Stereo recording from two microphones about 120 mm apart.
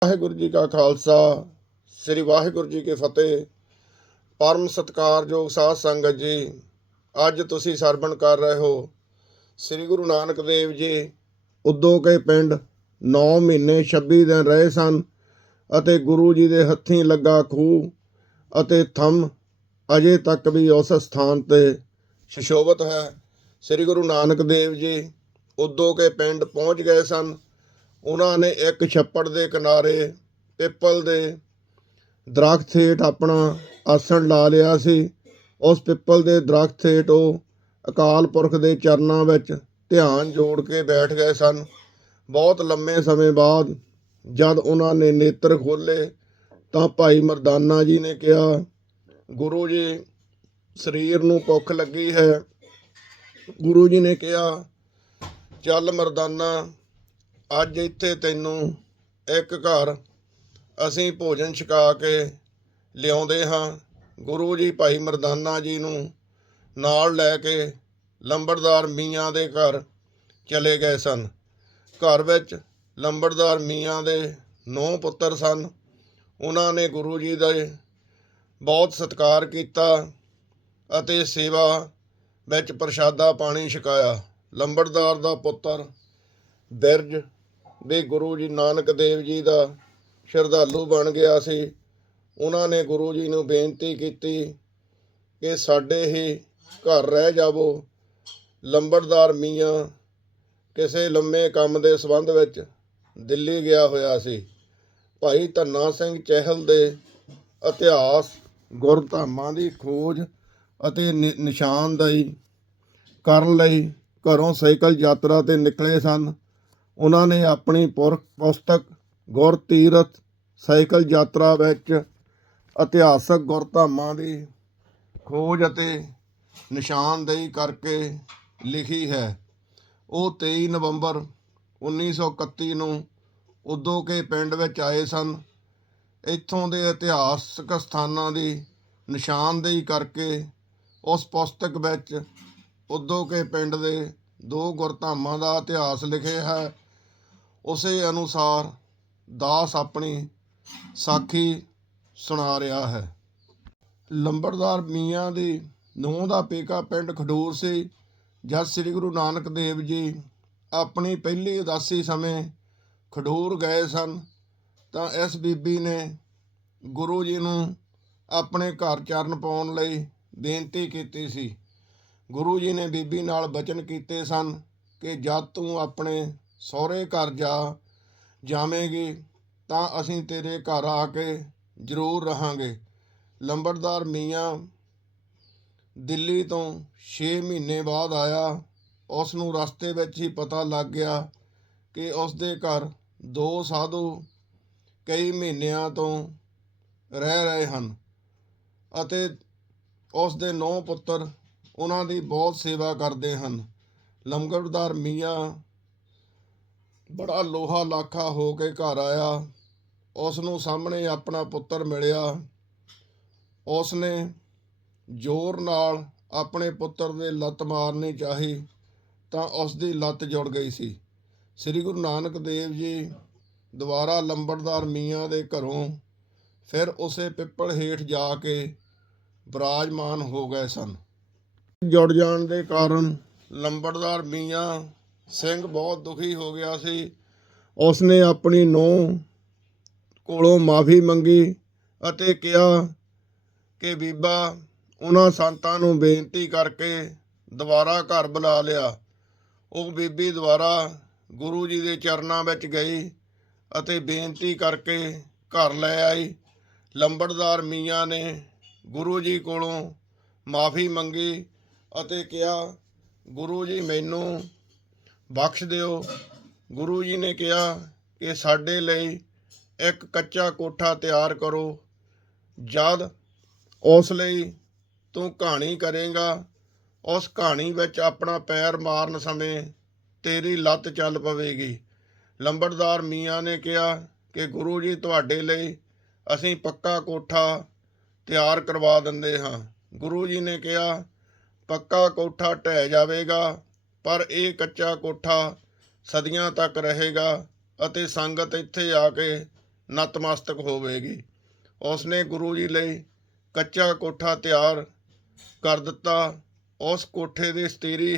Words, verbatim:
ਵਾਹਿਗੁਰੂ ਜੀ ਕਾ ਖਾਲਸਾ ਸ੍ਰੀ ਵਾਹਿਗੁਰੂ ਜੀ ਕੀ ਫਤਿਹ। ਪਰਮ ਸਤਿਕਾਰਯੋਗ ਸਾਧ ਸੰਗਤ ਜੀ, ਅੱਜ ਤੁਸੀਂ ਸਰਵਣ ਕਰ ਰਹੇ ਹੋ ਸ੍ਰੀ ਗੁਰੂ ਨਾਨਕ ਦੇਵ ਜੀ ਉਦੋਂ ਕੇ ਪਿੰਡ ਨੌ ਮਹੀਨੇ ਛੱਬੀ ਦਿਨ ਰਹੇ ਸਨ ਅਤੇ ਗੁਰੂ ਜੀ ਦੇ ਹੱਥੀਂ ਲੱਗਾ ਖੂਹ ਅਤੇ ਥੰਮ ਅਜੇ ਤੱਕ ਵੀ ਉਸ ਸਥਾਨ 'ਤੇ ਸੁਸ਼ੋਭਿਤ ਹੈ। ਸ੍ਰੀ ਗੁਰੂ ਨਾਨਕ ਦੇਵ ਜੀ ਉਦੋਂ ਕੇ ਪਿੰਡ ਪਹੁੰਚ ਗਏ ਸਨ। ਉਹਨਾਂ ਨੇ ਇੱਕ ਛੱਪੜ ਦੇ ਕਿਨਾਰੇ ਪਿੱਪਲ ਦੇ ਦਰਖਤ ਹੇਠ ਆਪਣਾ ਆਸਣ ਲਾ ਲਿਆ ਸੀ। ਉਸ ਪਿੱਪਲ ਦੇ ਦਰਖਤ ਹੇਠ ਉਹ ਅਕਾਲ ਪੁਰਖ ਦੇ ਚਰਨਾਂ ਵਿੱਚ ਧਿਆਨ ਜੋੜ ਕੇ ਬੈਠ ਗਏ ਸਨ। ਬਹੁਤ ਲੰਮੇ ਸਮੇਂ ਬਾਅਦ ਜਦ ਉਹਨਾਂ ਨੇ ਨੇਤਰ ਖੋਲ੍ਹੇ ਤਾਂ ਭਾਈ ਮਰਦਾਨਾ ਜੀ ਨੇ ਕਿਹਾ, ਗੁਰੂ ਜੀ ਸਰੀਰ ਨੂੰ ਭੁੱਖ ਲੱਗੀ ਹੈ। ਗੁਰੂ ਜੀ ਨੇ ਕਿਹਾ, ਚੱਲ ਮਰਦਾਨਾ, ਅੱਜ ਇੱਥੇ ਤੈਨੂੰ ਇੱਕ ਘਰ ਅਸੀਂ ਭੋਜਨ ਛਕਾ ਕੇ ਲਿਆਉਂਦੇ ਹਾਂ। ਗੁਰੂ ਜੀ ਭਾਈ ਮਰਦਾਨਾ ਜੀ ਨੂੰ ਨਾਲ ਲੈ ਕੇ ਲੰਬੜਦਾਰ ਮੀਆਂ ਦੇ ਘਰ ਚਲੇ ਗਏ ਸਨ। ਘਰ ਵਿੱਚ ਲੰਬੜਦਾਰ ਮੀਆਂ ਦੇ ਨੌ ਪੁੱਤਰ ਸਨ। ਉਹਨਾਂ ਨੇ ਗੁਰੂ ਜੀ ਦਾ ਬਹੁਤ ਸਤਿਕਾਰ ਕੀਤਾ ਅਤੇ ਸੇਵਾ ਵਿੱਚ ਪ੍ਰਸ਼ਾਦਾ ਪਾਣੀ ਛਕਾਇਆ। ਲੰਬੜਦਾਰ ਦਾ ਪੁੱਤਰ ਬਿਰਜ ਵੀ ਗੁਰੂ ਜੀ ਨਾਨਕ ਦੇਵ ਜੀ ਦਾ ਸ਼ਰਧਾਲੂ ਬਣ ਗਿਆ ਸੀ। ਉਹਨਾਂ ਨੇ ਗੁਰੂ ਜੀ ਨੂੰ ਬੇਨਤੀ ਕੀਤੀ ਕਿ ਸਾਡੇ ਹੀ ਘਰ ਰਹਿ ਜਾਵੋ। ਲੰਬੜਦਾਰ ਮੀਆਂ ਕਿਸੇ ਲੰਮੇ ਕੰਮ ਦੇ ਸੰਬੰਧ ਵਿੱਚ ਦਿੱਲੀ ਗਿਆ ਹੋਇਆ ਸੀ। ਭਾਈ ਧੰਨਾ ਸਿੰਘ ਚਹਿਲ ਦੇ ਇਤਿਹਾਸ, ਗੁਰਧਾਮਾਂ ਦੀ ਖੋਜ ਅਤੇ ਨਿ ਨਿਸ਼ਾਨਦੇਹੀ ਕਰਨ ਲਈ ਘਰੋਂ ਸਾਈਕਲ ਯਾਤਰਾ 'ਤੇ ਨਿਕਲੇ ਸਨ। ਉਹਨਾਂ ਨੇ ਆਪਣੀ ਪੁਰਖ ਪੁਸਤਕ ਗੁਰ ਤੀਰਥ ਸਾਈਕਲ ਯਾਤਰਾ ਵਿੱਚ ਇਤਿਹਾਸਕ ਗੁਰਧਾਮਾਂ ਦੀ ਖੋਜ ਅਤੇ ਨਿਸ਼ਾਨਦੇਹੀ ਕਰਕੇ ਲਿਖੀ ਹੈ। ਉਹ ਤੇਈ ਨਵੰਬਰ ਉੱਨੀ ਸੌ ਇਕੱਤੀ ਨੂੰ ਉਦੋਂ ਕੇ ਪਿੰਡ ਵਿੱਚ ਆਏ ਸਨ। ਇੱਥੋਂ ਦੇ ਇਤਿਹਾਸਕ ਸਥਾਨਾਂ ਦੀ ਨਿਸ਼ਾਨਦੇਹੀ ਕਰਕੇ ਉਸ ਪੁਸਤਕ ਵਿੱਚ ਉਦੋਂ ਕੇ ਪਿੰਡ ਦੇ ਦੋ ਗੁਰਧਾਮਾਂ ਦਾ ਇਤਿਹਾਸ ਲਿਖਿਆ ਹੈ। ਉਸੇ ਅਨੁਸਾਰ ਦਾਸ ਆਪਣੀ ਸਾਖੀ ਸੁਣਾ ਰਿਹਾ ਹੈ। ਲੰਬੜਦਾਰ ਮੀਆਂ ਦੀ ਨੂੰਹ ਦਾ ਪੇਕਾ ਪਿੰਡ ਖਡੂਰ ਸੀ। ਜਦ ਸ੍ਰੀ ਗੁਰੂ ਨਾਨਕ ਦੇਵ ਜੀ ਆਪਣੀ ਪਹਿਲੀ ਉਦਾਸੀ ਸਮੇਂ ਖਡੂਰ ਗਏ ਸਨ ਤਾਂ ਇਸ ਬੀਬੀ ਨੇ ਗੁਰੂ ਜੀ ਨੂੰ ਆਪਣੇ ਘਰ ਚਰਨ ਪਾਉਣ ਲਈ ਬੇਨਤੀ ਕੀਤੀ ਸੀ। ਗੁਰੂ ਜੀ ਨੇ ਬੀਬੀ ਨਾਲ ਬਚਨ ਕੀਤੇ ਸਨ ਕਿ ਜਦ ਤੂੰ ਆਪਣੇ ਸਹੁਰੇ ਘਰ ਜਾ ਜਾਵੇਂਗੀ ਤਾਂ ਅਸੀਂ ਤੇਰੇ ਘਰ ਆ ਕੇ ਜ਼ਰੂਰ ਰਹਾਂਗੇ। ਲੰਬੜਦਾਰ ਮੀਆਂ ਦਿੱਲੀ ਤੋਂ ਛੇ ਮਹੀਨੇ ਬਾਅਦ ਆਇਆ। ਉਸ ਨੂੰ ਰਸਤੇ ਵਿੱਚ ਹੀ ਪਤਾ ਲੱਗ ਗਿਆ ਕਿ ਉਸ ਦੇ ਘਰ ਦੋ ਸਾਧੂ ਕਈ ਮਹੀਨਿਆਂ ਤੋਂ ਰਹਿ ਰਹੇ ਹਨ ਅਤੇ ਉਸ ਦੇ ਨੌ ਪੁੱਤਰ ਉਹਨਾਂ ਦੀ ਬਹੁਤ ਸੇਵਾ ਕਰਦੇ ਹਨ। ਲੰਬੜਦਾਰ ਮੀਆਂ ਬੜਾ ਲੋਹਾ ਲਾਖਾ ਹੋ ਕੇ ਘਰ ਆਇਆ। ਉਸ ਨੂੰ ਸਾਹਮਣੇ ਆਪਣਾ ਪੁੱਤਰ ਮਿਲਿਆ। ਉਸ ਨੇ ਜ਼ੋਰ ਨਾਲ ਆਪਣੇ ਪੁੱਤਰ ਦੇ ਲੱਤ ਮਾਰਨੀ ਚਾਹੀ ਤਾਂ ਉਸ ਦੀ ਲੱਤ ਜੁੜ ਗਈ ਸੀ। ਸ੍ਰੀ ਗੁਰੂ ਨਾਨਕ ਦੇਵ ਜੀ ਦੁਬਾਰਾ ਲੰਬੜਦਾਰ ਮੀਆਂ ਦੇ ਘਰੋਂ ਫਿਰ ਉਸੇ ਪਿੱਪਲ ਹੇਠ ਜਾ ਕੇ ਬਿਰਾਜਮਾਨ ਹੋ ਗਏ ਸਨ। ਜੁੜ ਜਾਣ ਦੇ ਕਾਰਨ ਲੰਬੜਦਾਰ ਮੀਆਂ ਸਿੰਘ ਬਹੁਤ ਦੁਖੀ ਹੋ ਗਿਆ ਸੀ। ਉਸ ਨੇ ਆਪਣੀ ਨੂੰਹ ਕੋਲੋਂ ਮਾਫੀ ਮੰਗੀ ਅਤੇ ਕਿਹਾ ਕਿ ਬੀਬਾ ਉਹਨਾਂ ਸੰਤਾਂ ਨੂੰ ਬੇਨਤੀ ਕਰਕੇ ਦੁਬਾਰਾ ਘਰ ਬੁਲਾ ਲਿਆ। ਉਹ ਬੀਬੀ ਦੁਬਾਰਾ ਗੁਰੂ ਜੀ ਦੇ ਚਰਨਾਂ ਵਿੱਚ ਗਈ ਅਤੇ ਬੇਨਤੀ ਕਰਕੇ ਘਰ ਲੈ ਆਈ। ਲੰਬੜਦਾਰ ਮੀਆਂ ਨੇ ਗੁਰੂ ਜੀ ਕੋਲੋਂ ਮਾਫੀ ਮੰਗੀ ਅਤੇ ਕਿਹਾ ਗੁਰੂ ਜੀ ਮੈਨੂੰ ਬਖਸ਼ ਦਿਓ। ਗੁਰੂ ਜੀ ਨੇ ਕਿਹਾ ਕਿ ਸਾਡੇ ਲਈ ਇੱਕ ਕੱਚਾ ਕੋਠਾ ਤਿਆਰ ਕਰੋ। ਜਦ ਉਸ ਲਈ ਤੂੰ ਕਹਾਣੀ ਕਰੇਗਾ ਉਸ ਕਹਾਣੀ ਵਿੱਚ ਆਪਣਾ ਪੈਰ ਮਾਰਨ ਸਮੇਂ ਤੇਰੀ ਲੱਤ ਚੱਲ ਪਵੇਗੀ। ਲੰਬੜਦਾਰ ਮੀਆਂ ਨੇ ਕਿਹਾ ਕਿ ਗੁਰੂ ਜੀ ਤੁਹਾਡੇ ਲਈ ਅਸੀਂ ਪੱਕਾ ਕੋਠਾ ਤਿਆਰ ਕਰਵਾ ਦਿੰਦੇ ਹਾਂ। ਗੁਰੂ ਜੀ ਨੇ ਕਿਹਾ ਪੱਕਾ ਕੋਠਾ ਢਹਿ ਜਾਵੇਗਾ ਪਰ ਇਹ ਕੱਚਾ ਕੋਠਾ ਸਦੀਆਂ ਤੱਕ ਰਹੇਗਾ ਅਤੇ ਸੰਗਤ ਇੱਥੇ ਆ ਕੇ ਨਤਮਸਤਕ ਹੋਵੇਗੀ। ਉਸ ਨੇ ਗੁਰੂ ਜੀ ਲਈ ਕੱਚਾ ਕੋਠਾ ਤਿਆਰ ਕਰ ਦਿੱਤਾ। ਉਸ ਕੋਠੇ ਦੀ ਸਤੀਰੀ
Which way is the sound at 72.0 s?
35° right (ahead or behind).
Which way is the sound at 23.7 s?
35° right (ahead or behind).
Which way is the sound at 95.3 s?
40° right (ahead or behind).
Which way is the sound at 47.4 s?
30° right (ahead or behind).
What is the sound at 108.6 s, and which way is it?
Speech, 25° right (ahead or behind).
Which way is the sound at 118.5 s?
30° right (ahead or behind).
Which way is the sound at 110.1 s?
40° right (ahead or behind).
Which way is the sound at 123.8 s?
25° right (ahead or behind).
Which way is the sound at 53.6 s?
35° right (ahead or behind).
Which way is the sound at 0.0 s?
40° right (ahead or behind).